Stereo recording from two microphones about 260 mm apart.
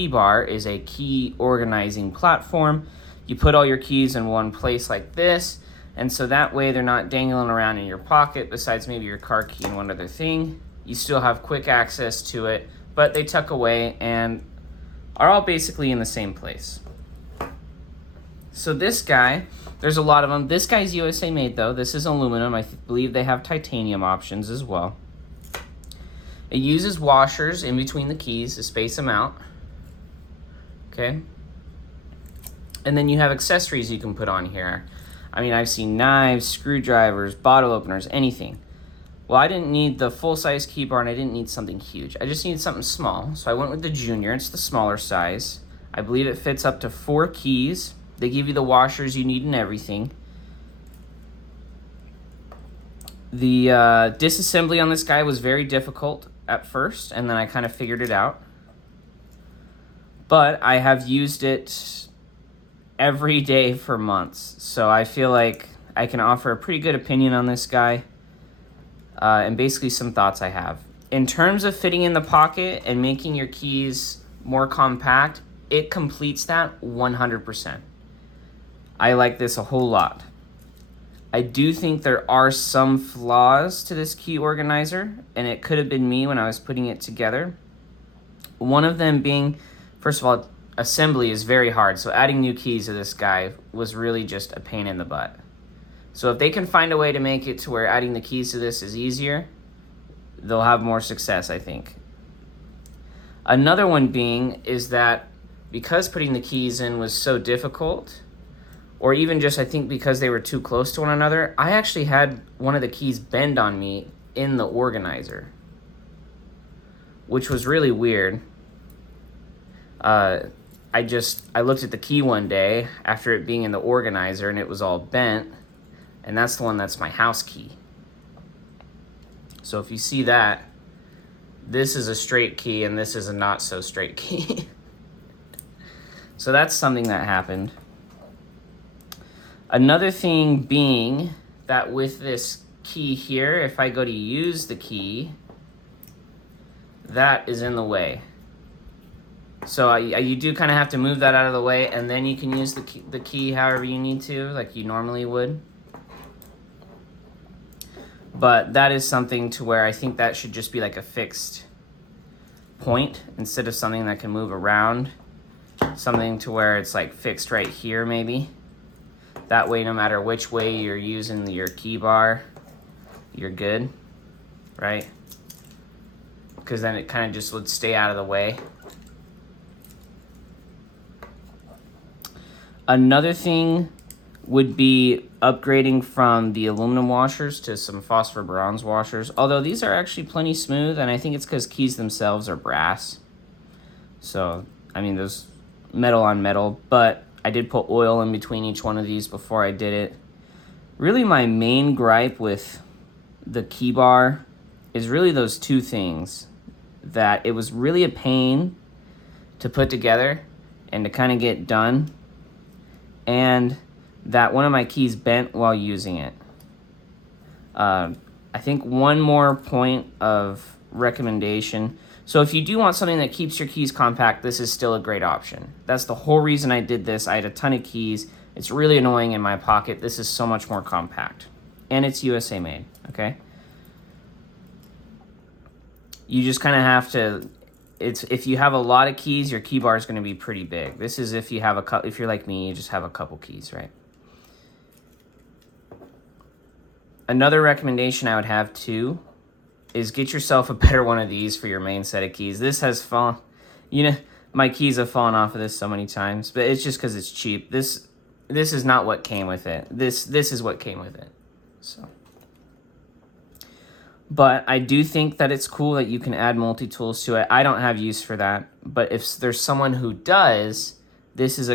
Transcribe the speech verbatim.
Keybar is a key organizing platform. You put all your keys in one place like this, and so that way they're not dangling around in your pocket, besides maybe your car key and one other thing. You still have quick access to it, but they tuck away and are all basically in the same place. So this guy, there's a lot of them. This guy's U S A made though. This is aluminum. I th- believe they have titanium options as well. It uses washers in between the keys to space them out. Okay. And then you have accessories you can put on here. I mean, I've seen knives, screwdrivers, bottle openers, anything. Well, I didn't need the full-size key bar, and I didn't need something huge. I just needed something small, so I went with the Junior. It's the smaller size. I believe it fits up to four keys. They give you the washers you need and everything. The uh, disassembly on this guy was very difficult at first, and then I kind of figured it out. But I have used it every day for months, so I feel like I can offer a pretty good opinion on this guy. Uh, and basically some thoughts I have. In terms of fitting in the pocket and making your keys more compact, it completes that one hundred percent. I like this a whole lot. I do think there are some flaws to this key organizer, and it could have been me when I was putting it together. One of them being, first of all, assembly is very hard, so adding new keys to this guy was really just a pain in the butt. So if they can find a way to make it to where adding the keys to this is easier, they'll have more success, I think. Another one being is that because putting the keys in was so difficult, or even just I think because they were too close to one another, I actually had one of the keys bend on me in the organizer, which was really weird. Uh, I just, I looked at the key one day after it being in the organizer and it was all bent. And that's the one that's my house key. So if you see that, this is a straight key and this is a not so straight key. So that's something that happened. Another thing being that with this key here, if I go to use the key, that is in the way. So I, I, you do kind of have to move that out of the way, and then you can use the key, the key however you need to, like you normally would. But that is something to where I think that should just be like a fixed point instead of something that can move around. Something to where it's like fixed right here maybe. That way, no matter which way you're using your key bar, you're good, right? Because then it kind of just would stay out of the way. Another thing would be upgrading from the aluminum washers to some phosphor bronze washers. Although these are actually plenty smooth, and I think it's because keys themselves are brass. So, I mean, there's metal on metal, but I did put oil in between each one of these before I did it. Really, my main gripe with the key bar is really those two things. That it was really a pain to put together and to kind of get done. And that one of my keys bent while using it. Uh, I think one more point of recommendation. So if you do want something that keeps your keys compact, this is still a great option. That's the whole reason I did this. I had a ton of keys. It's really annoying in my pocket. This is so much more compact. And it's U S A made, okay? You just kind of have to, it's if you have a lot of keys, your key bar is going to be pretty big. This is if you have a, if you're like me, you just have a couple keys, right? Another recommendation I would have too is get yourself a better one of these for your main set of keys. This has fallen, you know, my keys have fallen off of this so many times, but it's just because it's cheap. This this is not what came with it. This this is what came with it. So, but I do think that it's cool that you can add multi-tools to it. I don't have use for that, but if there's someone who does, this is a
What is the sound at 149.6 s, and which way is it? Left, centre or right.
Speech, centre.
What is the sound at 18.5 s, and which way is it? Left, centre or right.
Speech, centre.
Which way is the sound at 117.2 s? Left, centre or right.
Centre.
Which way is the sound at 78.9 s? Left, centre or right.
Centre.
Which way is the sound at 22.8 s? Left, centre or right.
Centre.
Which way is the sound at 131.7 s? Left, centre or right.
Centre.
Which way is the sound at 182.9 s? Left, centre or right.
Centre.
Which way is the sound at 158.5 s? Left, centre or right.
Centre.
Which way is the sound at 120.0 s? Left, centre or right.
Centre.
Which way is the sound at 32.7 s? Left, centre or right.
Centre.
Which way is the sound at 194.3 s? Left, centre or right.
Centre.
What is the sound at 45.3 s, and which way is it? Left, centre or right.
Speech, centre.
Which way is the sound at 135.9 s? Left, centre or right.
Centre.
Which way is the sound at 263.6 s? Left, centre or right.
Centre.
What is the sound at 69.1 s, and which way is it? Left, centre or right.
Speech, centre.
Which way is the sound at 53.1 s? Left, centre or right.
Centre.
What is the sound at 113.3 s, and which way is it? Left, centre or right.
Speech, centre.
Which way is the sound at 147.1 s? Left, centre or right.
Centre.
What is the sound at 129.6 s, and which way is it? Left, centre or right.
Speech, centre.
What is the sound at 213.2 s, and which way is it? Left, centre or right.
Speech, centre.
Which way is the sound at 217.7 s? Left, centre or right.
Centre.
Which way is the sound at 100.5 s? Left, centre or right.
Centre.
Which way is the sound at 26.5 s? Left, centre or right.
Centre.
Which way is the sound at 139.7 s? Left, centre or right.
Centre.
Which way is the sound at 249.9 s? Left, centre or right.
Centre.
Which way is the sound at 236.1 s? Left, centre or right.
Centre.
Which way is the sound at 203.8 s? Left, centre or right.
Centre.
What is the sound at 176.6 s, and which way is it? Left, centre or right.
Speech, centre.